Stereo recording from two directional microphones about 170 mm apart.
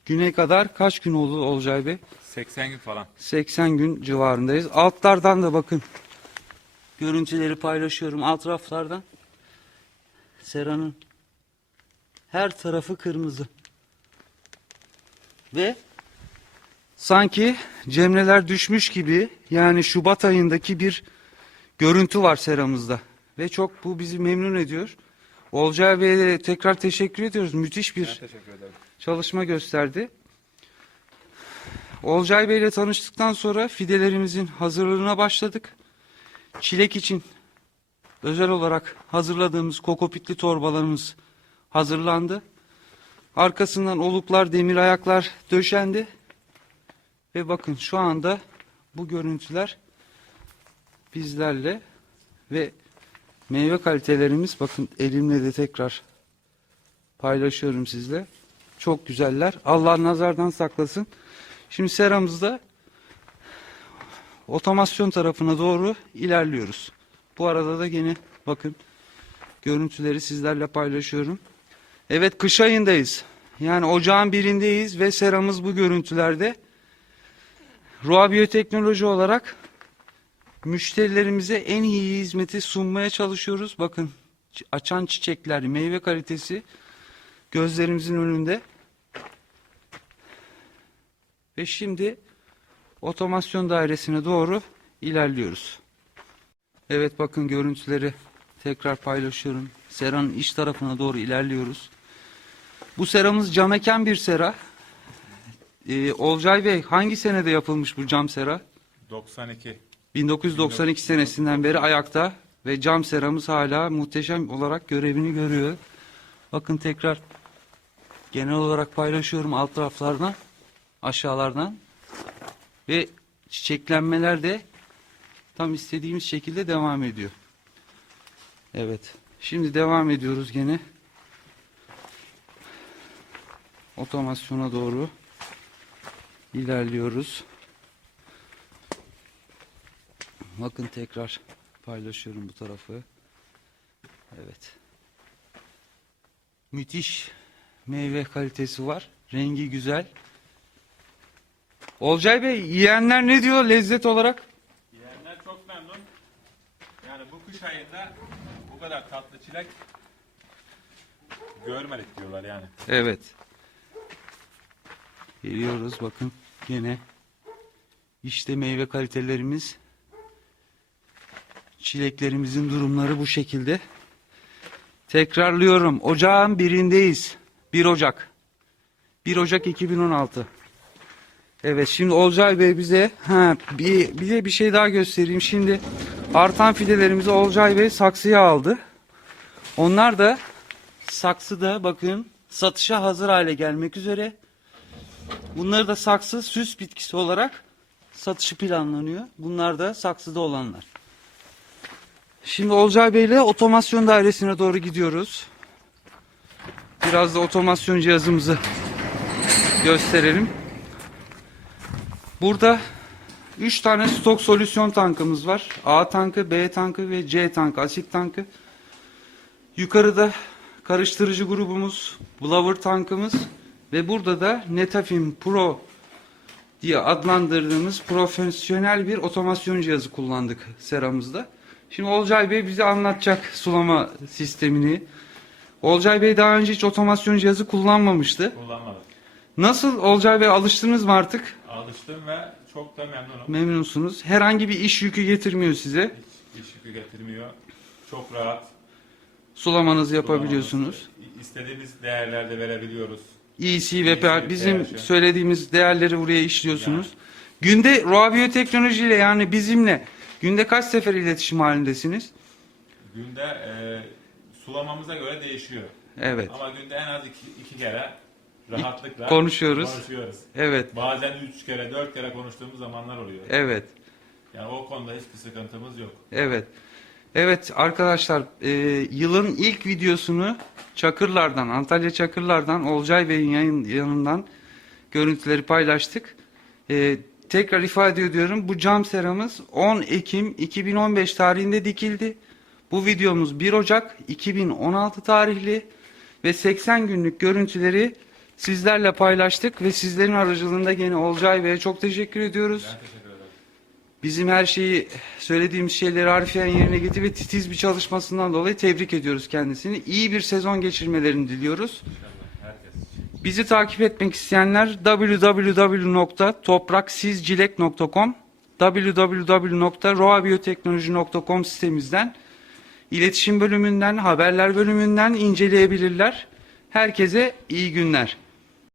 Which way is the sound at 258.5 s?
Centre (ahead or behind).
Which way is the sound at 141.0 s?
5° left (ahead or behind).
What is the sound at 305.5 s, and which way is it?
Speech, 10° left (ahead or behind).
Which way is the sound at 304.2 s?
10° left (ahead or behind).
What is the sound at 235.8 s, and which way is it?
Speech, 10° left (ahead or behind).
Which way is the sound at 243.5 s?
10° left (ahead or behind).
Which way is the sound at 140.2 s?
Centre (ahead or behind).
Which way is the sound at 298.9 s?
10° left (ahead or behind).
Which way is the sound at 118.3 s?
15° left (ahead or behind).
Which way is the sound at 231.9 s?
5° right (ahead or behind).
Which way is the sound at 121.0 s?
10° left (ahead or behind).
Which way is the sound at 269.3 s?
5° left (ahead or behind).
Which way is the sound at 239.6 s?
10° left (ahead or behind).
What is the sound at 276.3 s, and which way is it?
Speech, 5° left (ahead or behind).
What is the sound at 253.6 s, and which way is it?
A man's voice, 5° left (ahead or behind).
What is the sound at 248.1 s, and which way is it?
Speech, 30° right (ahead or behind).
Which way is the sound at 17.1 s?
5° left (ahead or behind).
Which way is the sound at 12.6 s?
Centre (ahead or behind).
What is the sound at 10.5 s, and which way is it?
A man's voice, centre (ahead or behind).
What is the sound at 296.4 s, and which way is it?
Speech, 5° right (ahead or behind).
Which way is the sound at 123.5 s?
5° left (ahead or behind).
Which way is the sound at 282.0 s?
5° left (ahead or behind).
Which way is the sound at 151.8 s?
5° right (ahead or behind).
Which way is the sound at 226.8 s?
5° left (ahead or behind).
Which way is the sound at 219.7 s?
10° left (ahead or behind).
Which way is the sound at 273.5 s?
10° left (ahead or behind).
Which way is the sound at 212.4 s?
Centre (ahead or behind).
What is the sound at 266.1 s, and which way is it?
Speech, 5° left (ahead or behind).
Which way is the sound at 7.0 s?
5° left (ahead or behind).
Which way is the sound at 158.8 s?
15° right (ahead or behind).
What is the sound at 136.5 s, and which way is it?
Speech, 15° left (ahead or behind).